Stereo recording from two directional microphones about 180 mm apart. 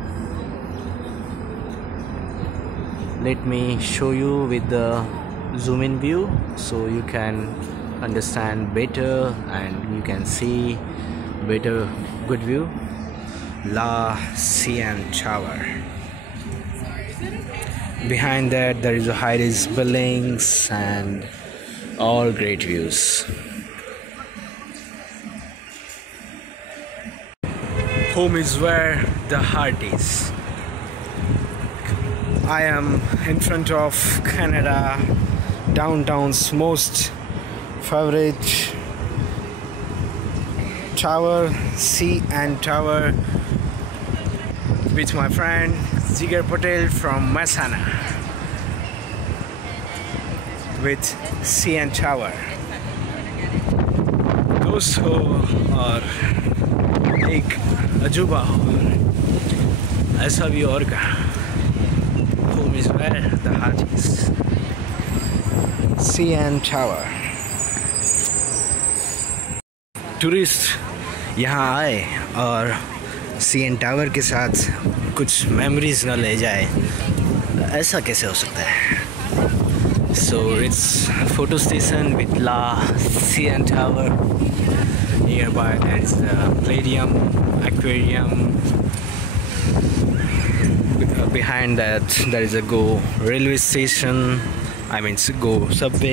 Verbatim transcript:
Let me show you with the zoom in view so you can understand better and you can see better good view. La C N Tower. Behind that there is a high-rise buildings and all great views. Home is where the heart is. I am in front of Canada, downtown's most favorite tower, C N Tower, with my friend Jigar Patel from Mehsana with C N Tower. दोस्तों और एक अजूबा हो, ऐसा भी और कहा. Home is where the heart is. C N Tower. Tourist यहाँ आए और सी एन टावर के साथ कुछ मेमोरीज न ले जाए, ऐसा कैसे हो सकता है. So it's photo station with La C N tower. Near by there is the Palladium, aquarium. Behind that there is a Go railway station, I mean Go subway.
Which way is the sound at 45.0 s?
Centre (ahead or behind).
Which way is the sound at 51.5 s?
5° right (ahead or behind).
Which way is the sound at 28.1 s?
5° left (ahead or behind).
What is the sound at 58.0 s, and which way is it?
Speech, 5° left (ahead or behind).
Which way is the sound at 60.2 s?
Centre (ahead or behind).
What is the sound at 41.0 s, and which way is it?
Speech, centre (ahead or behind).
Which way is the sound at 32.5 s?
Centre (ahead or behind).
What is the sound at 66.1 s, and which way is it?
Speech, 5° left (ahead or behind).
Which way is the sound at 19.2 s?
15° left (ahead or behind).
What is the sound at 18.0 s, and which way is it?
Speech, 10° left (ahead or behind).